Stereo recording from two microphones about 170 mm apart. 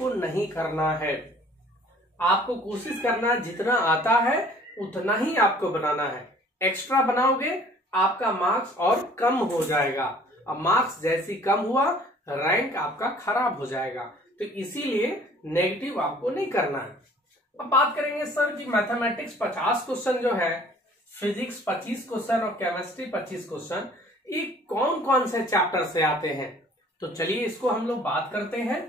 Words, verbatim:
नहीं करना है। आपको कोशिश करना है जितना आता है उतना ही आपको बनाना है। एक्स्ट्रा बनाओगे आपका मार्क्स और कम हो जाएगा, और मार्क्स जैसी कम हुआ रैंक आपका खराब हो जाएगा। तो इसीलिए नेगेटिव आपको नहीं करना है। अब बात करेंगे सर कि मैथमेटिक्स पचास क्वेश्चन जो है, फिजिक्स पच्चीस क्वेश्चन और केमिस्ट्री पच्चीस क्वेश्चन, ये कौन कौन से चैप्टर से आते हैं। तो चलिए इसको हम लोग बात करते हैं।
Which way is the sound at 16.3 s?
15° left (ahead or behind).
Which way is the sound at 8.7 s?
15° left (ahead or behind).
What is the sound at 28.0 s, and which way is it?
Speech, 5° left (ahead or behind).